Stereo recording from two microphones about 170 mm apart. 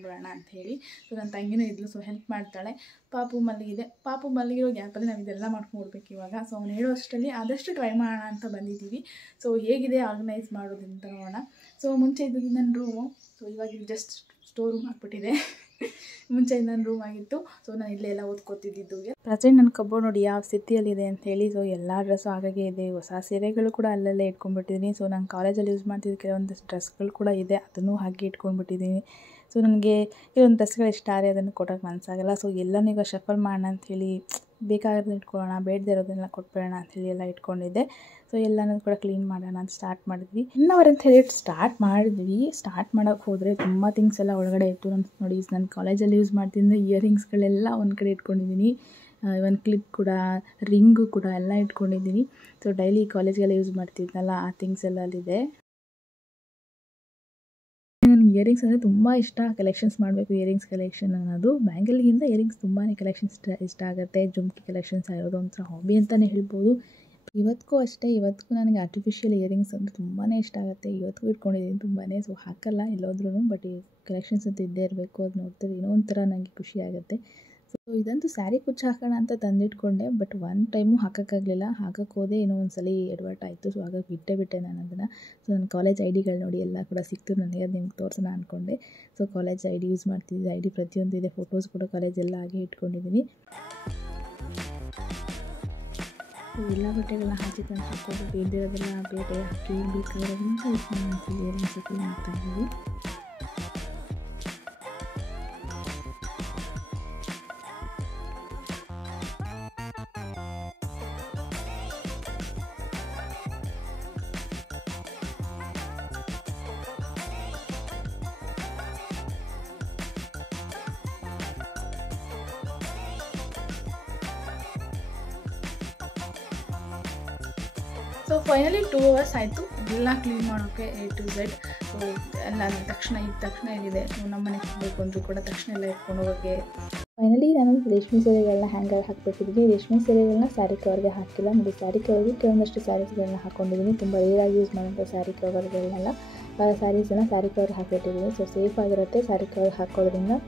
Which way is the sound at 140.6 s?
35° left (ahead or behind).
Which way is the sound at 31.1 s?
Centre (ahead or behind).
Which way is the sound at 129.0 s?
5° right (ahead or behind).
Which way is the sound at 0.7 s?
Centre (ahead or behind).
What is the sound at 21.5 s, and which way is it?
Speech, 10° left (ahead or behind).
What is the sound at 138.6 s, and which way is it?
Speech, 25° left (ahead or behind).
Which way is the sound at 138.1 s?
Centre (ahead or behind).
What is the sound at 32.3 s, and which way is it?
Speech, 10° left (ahead or behind).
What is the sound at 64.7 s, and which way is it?
A woman's voice, 15° left (ahead or behind).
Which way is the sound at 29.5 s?
5° left (ahead or behind).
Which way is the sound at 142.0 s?
Centre (ahead or behind).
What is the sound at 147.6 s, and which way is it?
A woman's voice, centre (ahead or behind).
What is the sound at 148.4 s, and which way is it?
Speech, 30° left (ahead or behind).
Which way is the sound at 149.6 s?
Centre (ahead or behind).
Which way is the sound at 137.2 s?
25° left (ahead or behind).